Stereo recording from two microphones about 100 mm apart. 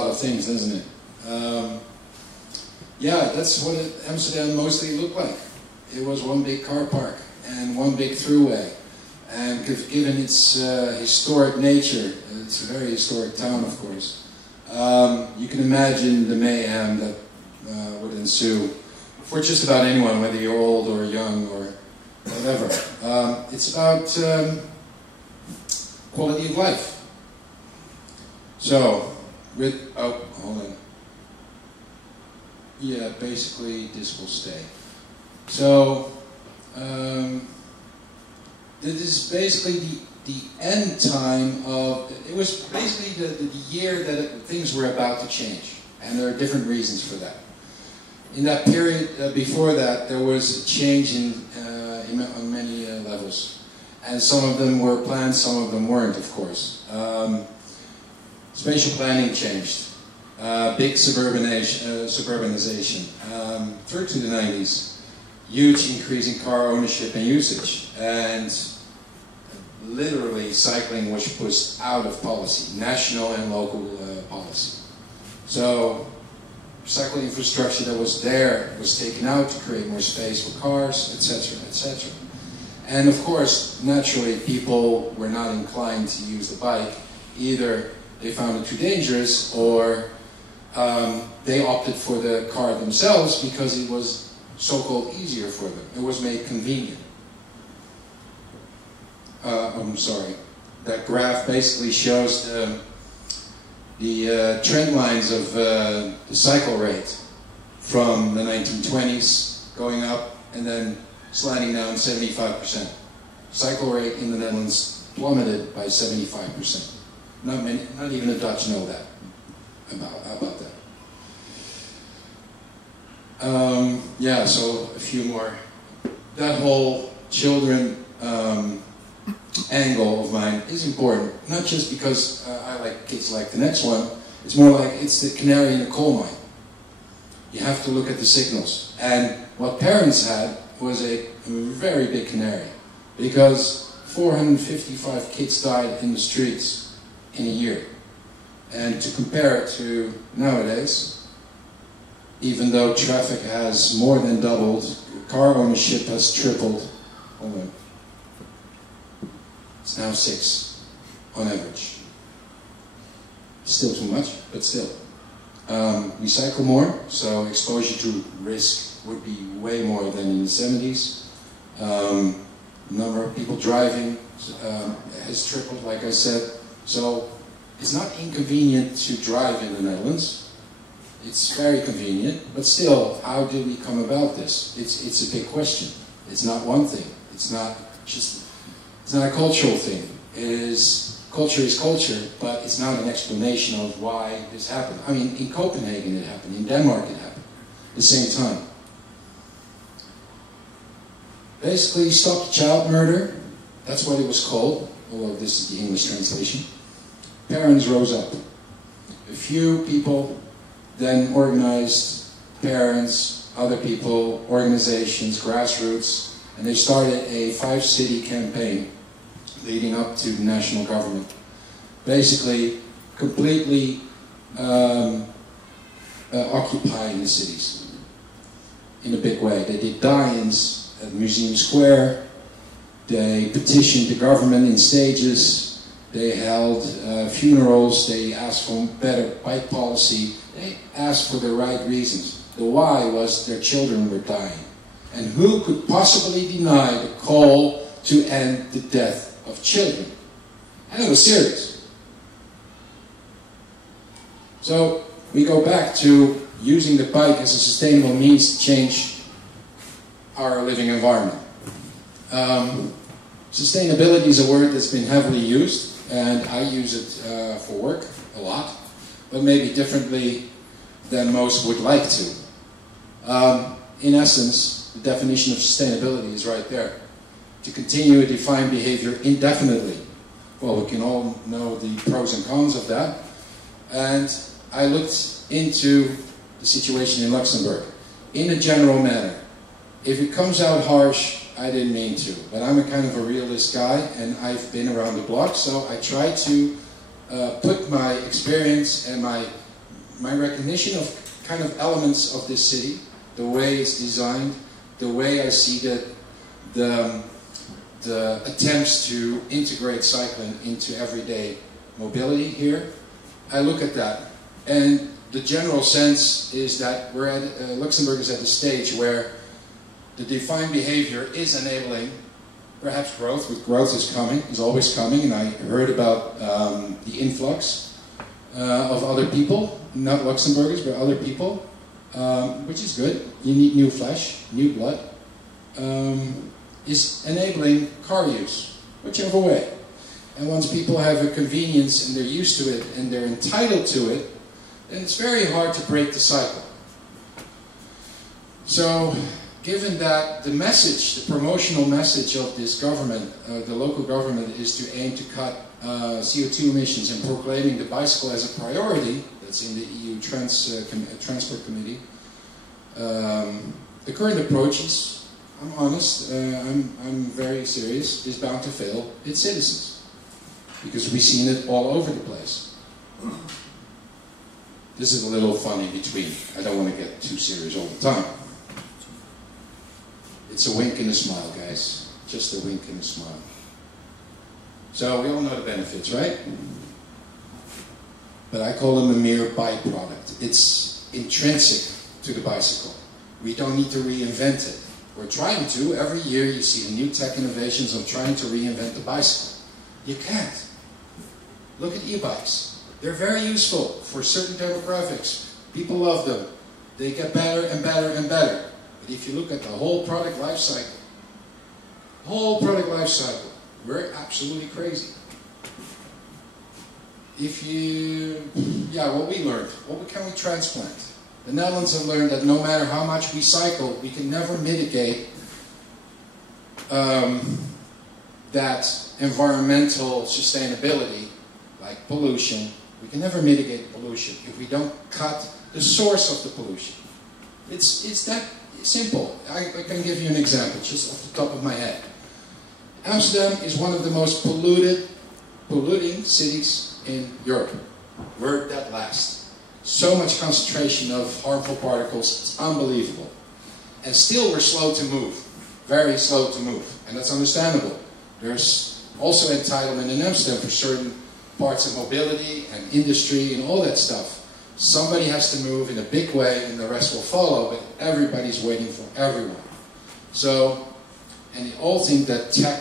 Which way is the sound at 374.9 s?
20° left (ahead or behind).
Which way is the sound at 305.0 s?
20° left (ahead or behind).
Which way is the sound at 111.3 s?
20° left (ahead or behind).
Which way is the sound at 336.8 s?
20° left (ahead or behind).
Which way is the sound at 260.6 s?
20° left (ahead or behind).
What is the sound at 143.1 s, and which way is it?
A man's voice, 20° left (ahead or behind).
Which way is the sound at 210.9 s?
20° left (ahead or behind).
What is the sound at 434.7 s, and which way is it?
A man's voice, 20° left (ahead or behind).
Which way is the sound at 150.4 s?
20° left (ahead or behind).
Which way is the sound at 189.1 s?
20° left (ahead or behind).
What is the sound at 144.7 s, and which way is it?
A man's voice, 20° left (ahead or behind).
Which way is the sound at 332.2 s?
20° left (ahead or behind).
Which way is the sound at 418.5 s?
20° left (ahead or behind).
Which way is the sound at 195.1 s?
20° left (ahead or behind).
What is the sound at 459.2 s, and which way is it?
Speech, 20° left (ahead or behind).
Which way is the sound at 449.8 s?
20° left (ahead or behind).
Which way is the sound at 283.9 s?
20° left (ahead or behind).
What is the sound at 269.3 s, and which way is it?
A man's voice, 20° left (ahead or behind).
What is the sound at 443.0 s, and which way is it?
A man's voice, 20° left (ahead or behind).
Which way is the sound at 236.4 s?
20° left (ahead or behind).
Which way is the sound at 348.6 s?
15° left (ahead or behind).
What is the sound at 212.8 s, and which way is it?
Speech, 20° left (ahead or behind).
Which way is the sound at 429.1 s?
20° left (ahead or behind).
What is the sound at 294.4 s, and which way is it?
Speech, 20° left (ahead or behind).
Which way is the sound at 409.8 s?
20° left (ahead or behind).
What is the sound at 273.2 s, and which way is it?
A man's voice, 20° left (ahead or behind).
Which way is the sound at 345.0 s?
20° left (ahead or behind).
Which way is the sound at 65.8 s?
20° left (ahead or behind).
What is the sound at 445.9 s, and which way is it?
A man's voice, 20° left (ahead or behind).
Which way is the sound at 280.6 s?
20° left (ahead or behind).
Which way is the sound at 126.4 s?
20° left (ahead or behind).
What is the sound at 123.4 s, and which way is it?
A man's voice, 20° left (ahead or behind).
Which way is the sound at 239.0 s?
20° left (ahead or behind).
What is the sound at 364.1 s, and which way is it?
Speech, 20° left (ahead or behind).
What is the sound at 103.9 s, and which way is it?
A man's voice, 20° left (ahead or behind).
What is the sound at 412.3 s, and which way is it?
A man's voice, 20° left (ahead or behind).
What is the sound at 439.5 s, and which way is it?
A man's voice, 20° left (ahead or behind).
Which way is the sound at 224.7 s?
20° left (ahead or behind).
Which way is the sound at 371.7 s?
20° left (ahead or behind).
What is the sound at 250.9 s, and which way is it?
A man's voice, 20° left (ahead or behind).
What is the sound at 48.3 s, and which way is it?
Speech, 20° left (ahead or behind).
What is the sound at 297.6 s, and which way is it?
Speech, 20° left (ahead or behind).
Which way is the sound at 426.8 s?
20° left (ahead or behind).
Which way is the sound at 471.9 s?
20° left (ahead or behind).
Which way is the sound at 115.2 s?
20° left (ahead or behind).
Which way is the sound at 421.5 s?
20° left (ahead or behind).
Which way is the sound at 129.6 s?
20° left (ahead or behind).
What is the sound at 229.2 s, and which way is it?
Speech, 20° left (ahead or behind).